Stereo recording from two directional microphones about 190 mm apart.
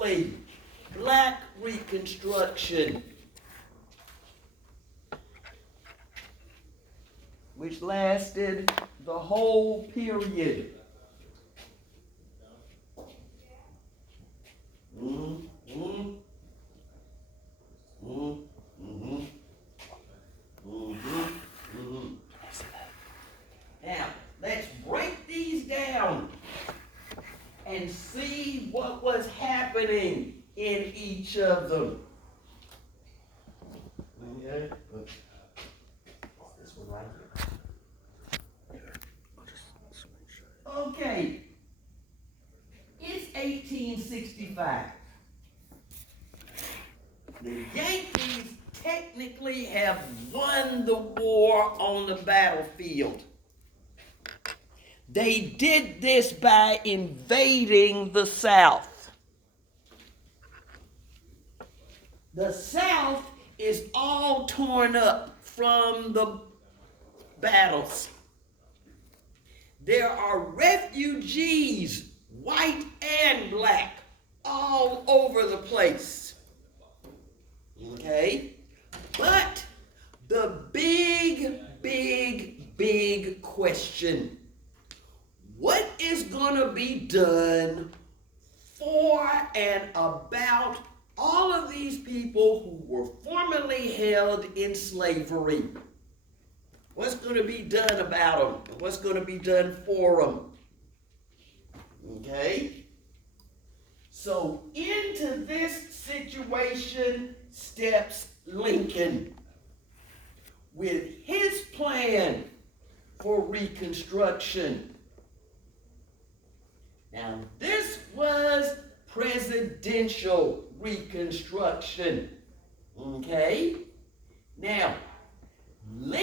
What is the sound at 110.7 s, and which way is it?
Speech, 35° right (ahead or behind).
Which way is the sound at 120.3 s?
35° right (ahead or behind).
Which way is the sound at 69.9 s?
50° right (ahead or behind).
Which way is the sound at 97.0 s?
50° right (ahead or behind).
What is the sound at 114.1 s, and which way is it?
Speech, 30° right (ahead or behind).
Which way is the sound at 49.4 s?
50° left (ahead or behind).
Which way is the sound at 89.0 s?
50° right (ahead or behind).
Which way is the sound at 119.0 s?
35° right (ahead or behind).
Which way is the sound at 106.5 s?
35° right (ahead or behind).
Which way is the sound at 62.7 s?
45° right (ahead or behind).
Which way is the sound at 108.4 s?
35° right (ahead or behind).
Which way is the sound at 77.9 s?
50° right (ahead or behind).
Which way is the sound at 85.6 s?
50° right (ahead or behind).